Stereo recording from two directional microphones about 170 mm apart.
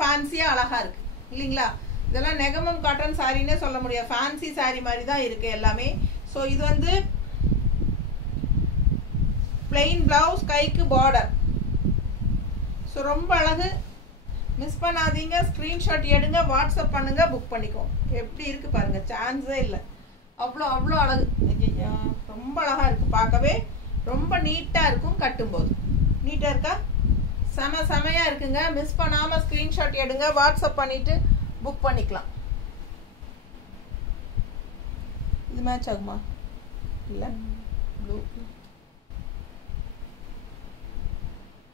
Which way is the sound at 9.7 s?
10° left (ahead or behind).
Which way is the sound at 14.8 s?
15° left (ahead or behind).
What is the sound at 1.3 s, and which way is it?
A woman's voice, 15° left (ahead or behind).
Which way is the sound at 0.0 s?
15° left (ahead or behind).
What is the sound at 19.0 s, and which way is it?
A woman's voice, 10° left (ahead or behind).